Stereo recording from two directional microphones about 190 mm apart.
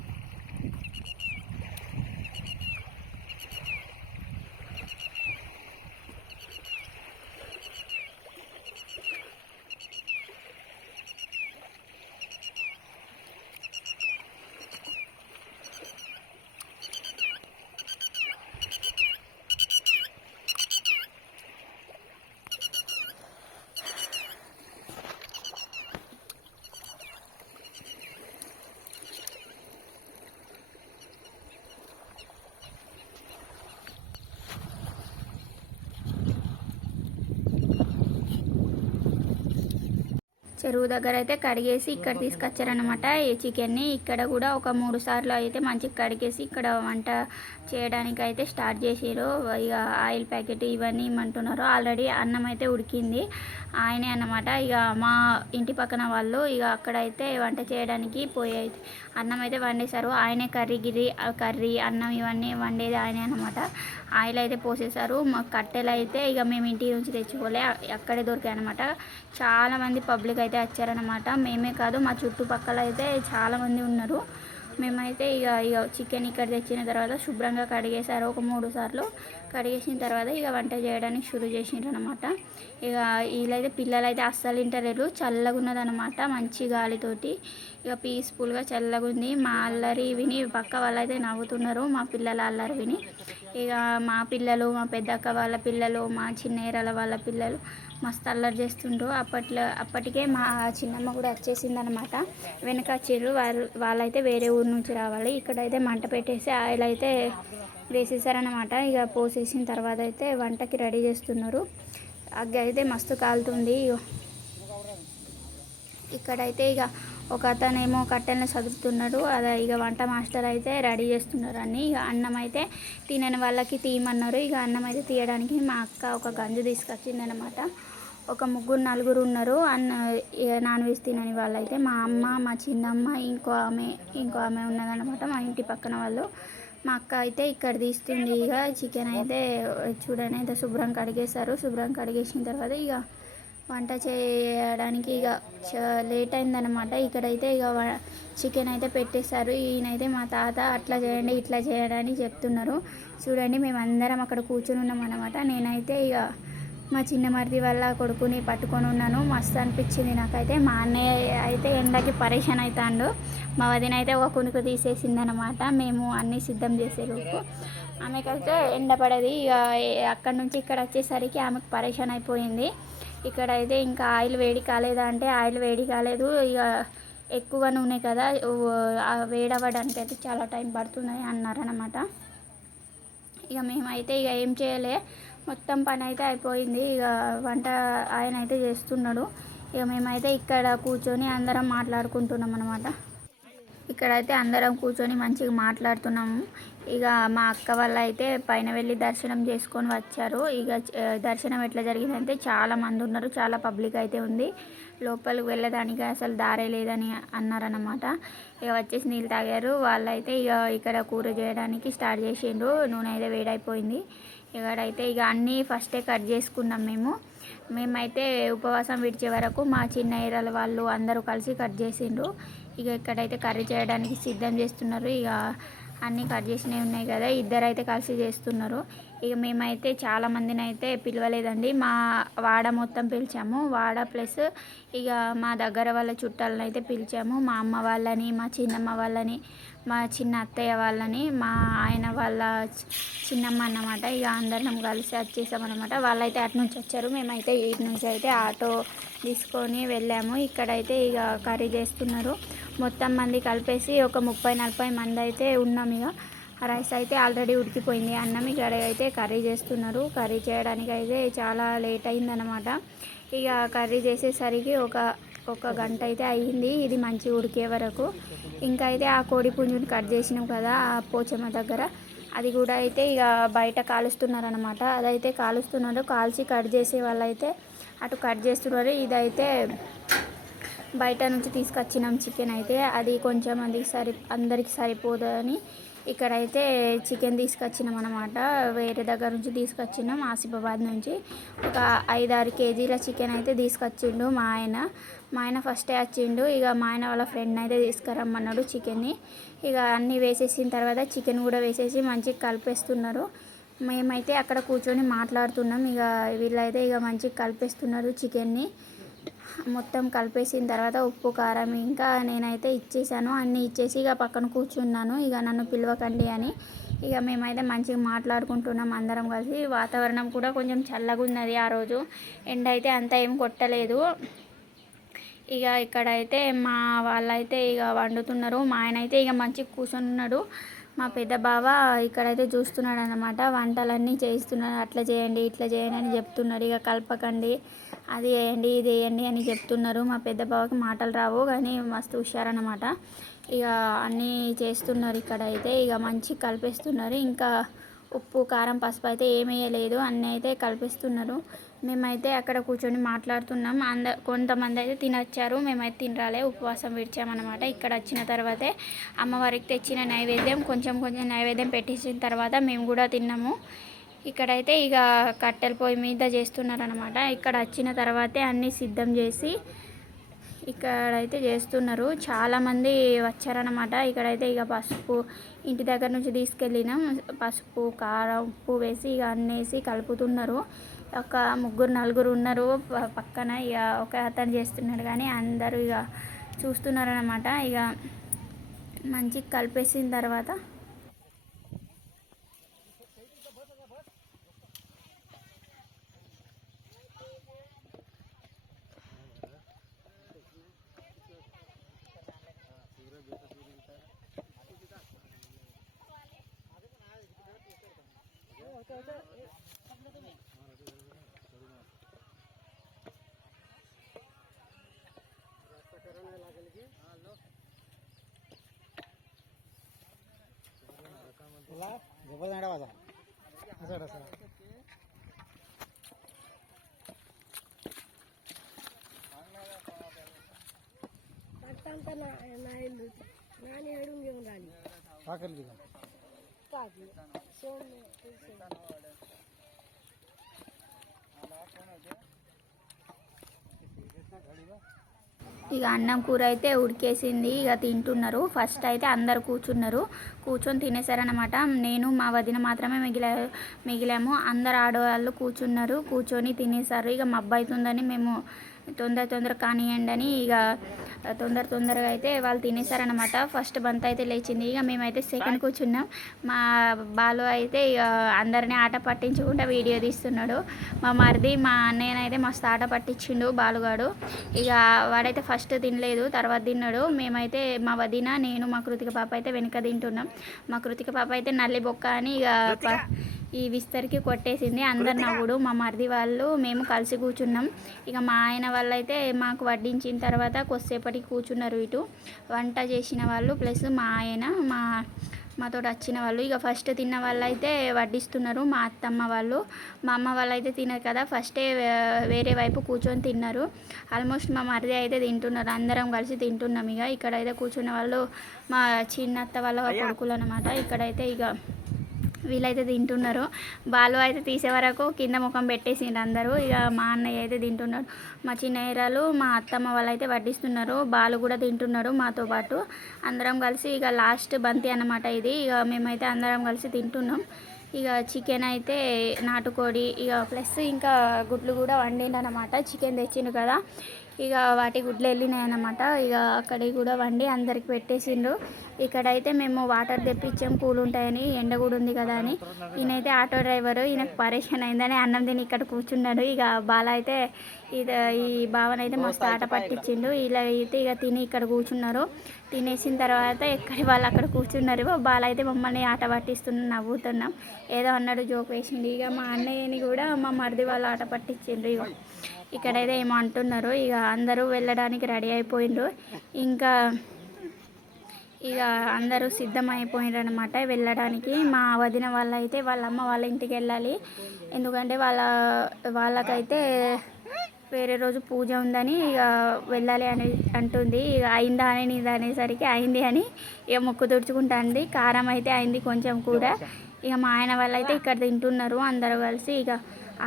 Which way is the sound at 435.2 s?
10° right (ahead or behind).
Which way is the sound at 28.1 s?
50° right (ahead or behind).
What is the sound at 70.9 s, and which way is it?
A woman's voice, 5° left (ahead or behind).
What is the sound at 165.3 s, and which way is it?
A woman's voice, centre (ahead or behind).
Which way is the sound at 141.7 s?
20° left (ahead or behind).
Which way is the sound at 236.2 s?
5° left (ahead or behind).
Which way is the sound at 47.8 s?
5° left (ahead or behind).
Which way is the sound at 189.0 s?
10° left (ahead or behind).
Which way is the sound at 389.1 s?
15° left (ahead or behind).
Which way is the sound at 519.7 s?
5° left (ahead or behind).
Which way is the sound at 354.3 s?
10° left (ahead or behind).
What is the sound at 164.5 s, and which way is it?
A woman's voice, 5° left (ahead or behind).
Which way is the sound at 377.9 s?
10° left (ahead or behind).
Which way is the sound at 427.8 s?
Centre (ahead or behind).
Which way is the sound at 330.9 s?
5° left (ahead or behind).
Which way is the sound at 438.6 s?
5° right (ahead or behind).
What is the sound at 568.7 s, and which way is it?
A woman's voice, 10° left (ahead or behind).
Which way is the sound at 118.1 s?
15° left (ahead or behind).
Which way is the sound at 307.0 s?
15° left (ahead or behind).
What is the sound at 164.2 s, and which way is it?
A woman's voice, 15° left (ahead or behind).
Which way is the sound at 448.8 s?
10° left (ahead or behind).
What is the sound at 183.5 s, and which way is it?
A woman's voice, 5° left (ahead or behind).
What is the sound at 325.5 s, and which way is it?
A woman's voice, 10° left (ahead or behind).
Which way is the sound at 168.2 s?
20° left (ahead or behind).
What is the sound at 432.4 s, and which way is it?
Speech, 50° left (ahead or behind).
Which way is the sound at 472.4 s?
5° left (ahead or behind).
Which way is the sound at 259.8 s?
15° left (ahead or behind).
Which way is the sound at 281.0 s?
10° left (ahead or behind).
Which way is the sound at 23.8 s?
Centre (ahead or behind).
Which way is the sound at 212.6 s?
10° left (ahead or behind).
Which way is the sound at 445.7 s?
10° left (ahead or behind).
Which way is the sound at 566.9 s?
10° left (ahead or behind).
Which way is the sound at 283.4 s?
10° left (ahead or behind).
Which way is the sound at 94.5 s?
5° left (ahead or behind).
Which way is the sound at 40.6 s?
15° left (ahead or behind).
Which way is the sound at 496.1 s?
Centre (ahead or behind).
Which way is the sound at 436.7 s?
30° left (ahead or behind).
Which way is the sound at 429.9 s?
Centre (ahead or behind).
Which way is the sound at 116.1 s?
15° left (ahead or behind).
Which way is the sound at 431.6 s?
35° left (ahead or behind).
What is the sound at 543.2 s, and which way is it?
A woman's voice, 15° left (ahead or behind).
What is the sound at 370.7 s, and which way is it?
A woman's voice, 10° left (ahead or behind).